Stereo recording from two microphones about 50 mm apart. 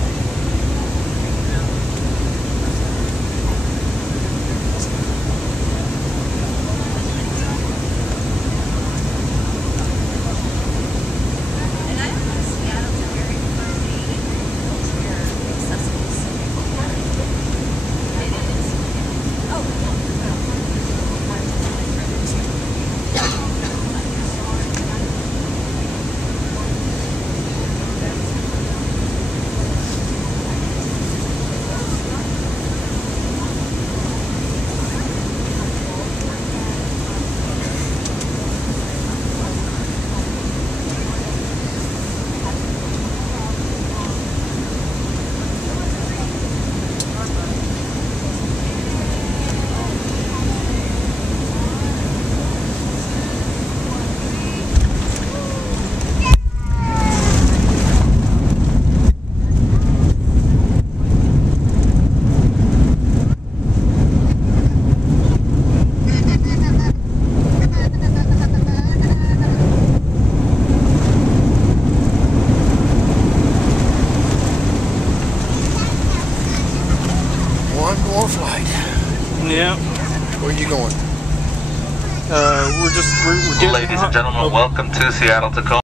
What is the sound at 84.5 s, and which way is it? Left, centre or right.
Speech, centre.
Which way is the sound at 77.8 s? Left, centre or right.
Right.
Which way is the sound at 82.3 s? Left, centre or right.
Centre.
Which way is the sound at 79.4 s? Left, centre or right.
Right.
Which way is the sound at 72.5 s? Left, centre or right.
Centre.